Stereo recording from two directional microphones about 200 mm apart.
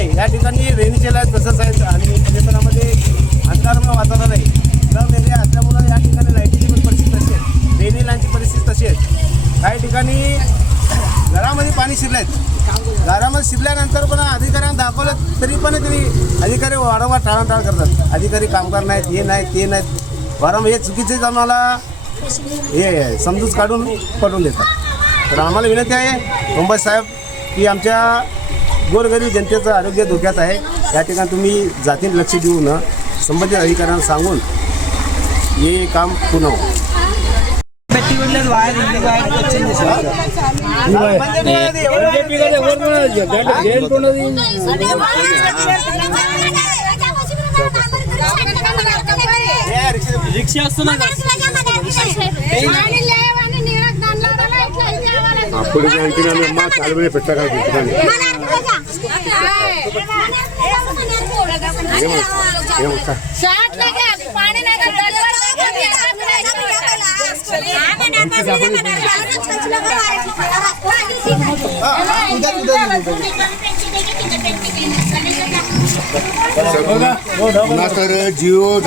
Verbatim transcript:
या ठिकाणी रेणीचेला तसंच आहेत आणि परिसरामध्ये अंधारमय वातावरण आहे. न वेगळे असल्यामुळं या ठिकाणी लाईटीची पण परिस्थिती तशी आहे, रेणी लाईनची परिस्थिती तशी आहे. काही ठिकाणी घरामध्ये पाणी शिरले आहेत. घरामध्ये शिरल्यानंतर पण अधिकाऱ्यांना दाखवलं तरी पण त्यांनी अधिकारी वारंवार टाळाटाळ करतात. अधिकारी कामगार नाहीत, हे नाहीत, ते नाहीत, वारंवार हे चुकीचे आम्हाला हे समजूत काढून पटवून देतात. तर आम्हाला विनंती आहे मुंबई साहेब की आमच्या गोरगरीब जनतेचं आरोग्य धोक्यात आहे. या ठिकाणी तुम्ही जातीने लक्ष देऊन संबंधित अधिकाऱ्यांना सांगून हे काम पूर्ण हो. रिक्षा असतो ना అప్పుడు మా కాలువనే పెట్టగా जीव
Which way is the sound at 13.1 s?
15° left (ahead or behind).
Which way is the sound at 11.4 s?
15° left (ahead or behind).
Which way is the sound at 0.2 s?
5° left (ahead or behind).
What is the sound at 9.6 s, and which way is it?
Vehicle, 5° left (ahead or behind).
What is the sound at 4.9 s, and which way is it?
Vehicle, 15° left (ahead or behind).